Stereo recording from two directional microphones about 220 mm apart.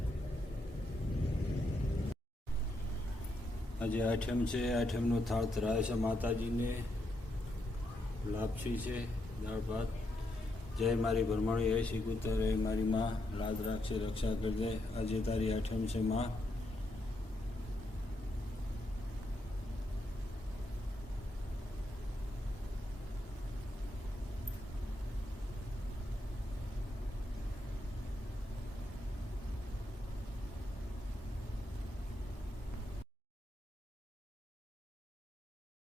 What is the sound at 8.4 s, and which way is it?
Speech, 5° right (ahead or behind).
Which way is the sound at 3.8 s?
5° left (ahead or behind).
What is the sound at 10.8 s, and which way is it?
A man's voice, centre (ahead or behind).